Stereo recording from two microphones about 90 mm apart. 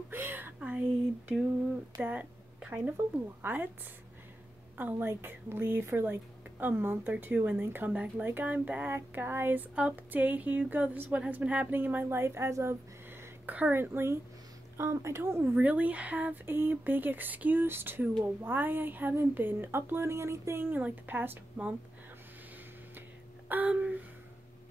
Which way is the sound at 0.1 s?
20° right (ahead or behind).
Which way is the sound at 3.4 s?
20° right (ahead or behind).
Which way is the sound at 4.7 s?
20° right (ahead or behind).